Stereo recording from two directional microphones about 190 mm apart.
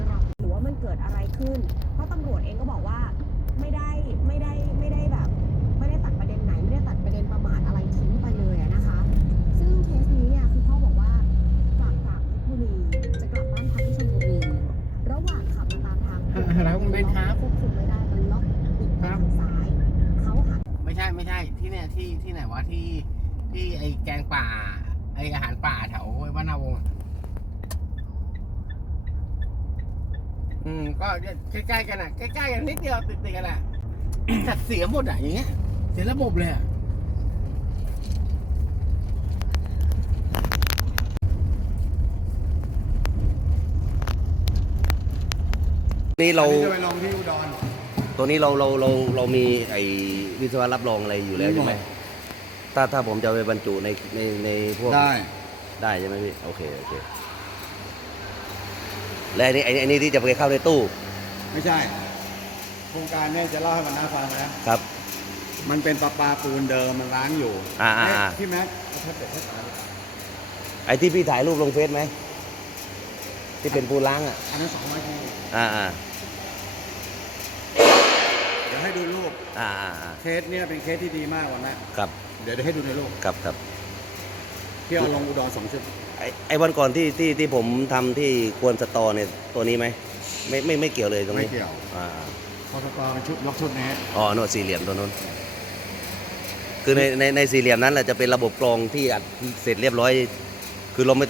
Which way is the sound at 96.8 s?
Centre (ahead or behind).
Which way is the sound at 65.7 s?
50° left (ahead or behind).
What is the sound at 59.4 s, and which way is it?
Speech, 5° right (ahead or behind).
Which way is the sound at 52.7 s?
15° right (ahead or behind).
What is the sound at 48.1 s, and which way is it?
Speech, 15° right (ahead or behind).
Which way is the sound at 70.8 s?
10° left (ahead or behind).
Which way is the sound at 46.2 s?
10° right (ahead or behind).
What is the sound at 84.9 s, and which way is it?
Speech, 55° left (ahead or behind).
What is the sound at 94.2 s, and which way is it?
Speech, 5° right (ahead or behind).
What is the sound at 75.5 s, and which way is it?
Speech, 5° right (ahead or behind).